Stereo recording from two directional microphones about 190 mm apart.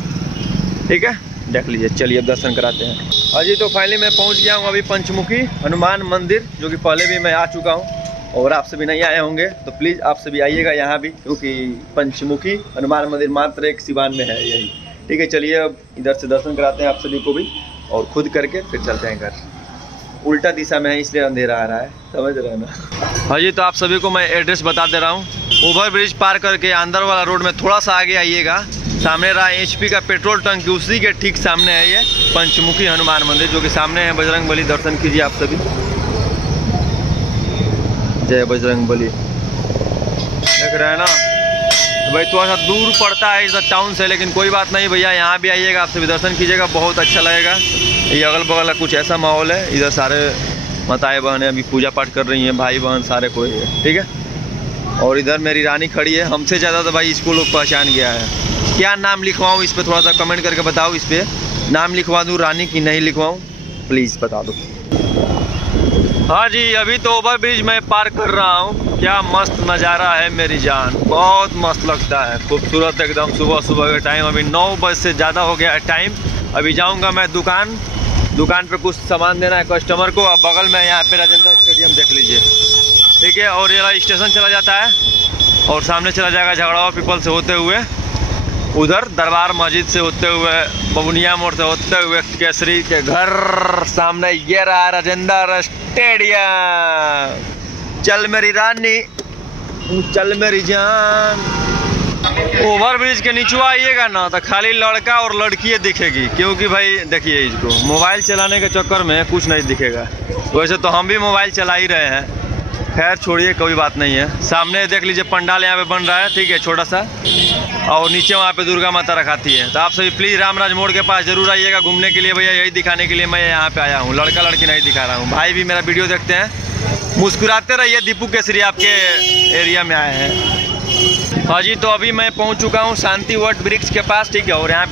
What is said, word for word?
ठीक है, देख लीजिए। चलिए अब दर्शन कराते हैं। अजी तो फाइनली मैं पहुंच गया हूं अभी पंचमुखी हनुमान मंदिर, जो कि पहले भी मैं आ चुका हूं और आपसे भी नहीं आए होंगे, तो प्लीज़ आपसे भी आइएगा यहाँ भी, क्योंकि पंचमुखी हनुमान मंदिर मात्र एक सिवान में है यही। ठीक है, चलिए अब इधर से दर्शन कराते हैं आप सभी को भी, और खुद करके फिर चलते हैं घर। उल्टा दिशा में है इसलिए अंधेरा आ रहा है, समझ रहे हैं ना। हाँ जी, तो आप सभी को मैं एड्रेस बता दे रहा हूँ। ओवर ब्रिज पार करके अंदर वाला रोड में थोड़ा सा आगे आइएगा, सामने रहा एचपी का पेट्रोल टंकी, उसी के ठीक सामने है ये पंचमुखी हनुमान मंदिर, जो कि सामने है। बजरंगबली दर्शन कीजिए आप सभी। जय बजरंगबली। देख रहे हैं ना, तो भाई थोड़ा सा दूर पड़ता है इधर टाउन से, लेकिन कोई बात नहीं भैया, यहाँ भी आइएगा, आप सभी दर्शन कीजिएगा, बहुत अच्छा लगेगा। ये अगल बगल का कुछ ऐसा माहौल है, इधर सारे माताएं बहनें अभी पूजा पाठ कर रही हैं, भाई बहन सारे कोई है। ठीक है, और इधर मेरी रानी खड़ी है, हमसे ज़्यादा तो भाई इसको लोग पहचान गया है। क्या नाम लिखवाऊँ इस पर, थोड़ा सा कमेंट करके बताओ, इस पर नाम लिखवा दूँ रानी की नहीं लिखवाऊँ, प्लीज़ बता दो। हाँ जी, अभी तो ओवर ब्रिज मैं पार कर रहा हूँ। क्या मस्त नज़ारा है मेरी जान, बहुत मस्त लगता है, खूबसूरत एकदम। सुबह सुबह का टाइम, अभी नौ बजे से ज़्यादा हो गया है टाइम। अभी जाऊँगा मैं दुकान दुकान पे कुछ सामान देना है कस्टमर को। अब बगल में यहाँ पे राजेंद्र स्टेडियम देख लीजिए, ठीक है, और ये स्टेशन चला जाता है और सामने चला जाएगा झगड़ावा पीपल से होते हुए, उधर दरबार मस्जिद से होते हुए, बबुनिया मोड़ से होते हुए केसरी के घर सामने ये रहा राजेंद्र स्टेडियम। चल मेरी रानी, चल मेरी जान। ओवर ब्रिज के नीचे आइएगा ना तो खाली लड़का और लड़की दिखेगी, क्योंकि भाई देखिए इसको मोबाइल चलाने के चक्कर में कुछ नहीं दिखेगा। वैसे तो हम भी मोबाइल चला ही रहे हैं, खैर छोड़िए, कोई बात नहीं है। सामने देख लीजिए पंडाल यहाँ पे बन रहा है, ठीक है, छोटा सा, और नीचे वहाँ पे दुर्गा माता रखाती है। तो आप सभी प्लीज़ रामराज मोड़ के पास जरूर आइएगा घूमने के लिए भैया, यही दिखाने के लिए मैं यहाँ पे आया हूँ। लड़का लड़की नहीं दिखा रहा हूँ, भाई भी मेरा वीडियो देखते हैं, मुस्कुराते रहिए। दीपू केसरी आपके एरिया में आए हैं। हाँ जी, तो अभी मैं पहुँच चुका हूँ शांति वट वृक्ष के पास, ठीक है, और यहाँ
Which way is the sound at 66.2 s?
5° left (ahead or behind).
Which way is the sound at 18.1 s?
Centre (ahead or behind).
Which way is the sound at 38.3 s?
10° right (ahead or behind).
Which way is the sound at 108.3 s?
30° left (ahead or behind).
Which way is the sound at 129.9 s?
20° left (ahead or behind).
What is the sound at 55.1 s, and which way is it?
Speech, 5° left (ahead or behind).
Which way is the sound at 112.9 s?
10° left (ahead or behind).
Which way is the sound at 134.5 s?
15° left (ahead or behind).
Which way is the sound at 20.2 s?
Centre (ahead or behind).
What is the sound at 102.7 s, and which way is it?
A man's voice, 5° left (ahead or behind).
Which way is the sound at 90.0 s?
Centre (ahead or behind).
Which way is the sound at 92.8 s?
20° left (ahead or behind).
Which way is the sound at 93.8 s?
15° right (ahead or behind).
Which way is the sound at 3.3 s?
5° right (ahead or behind).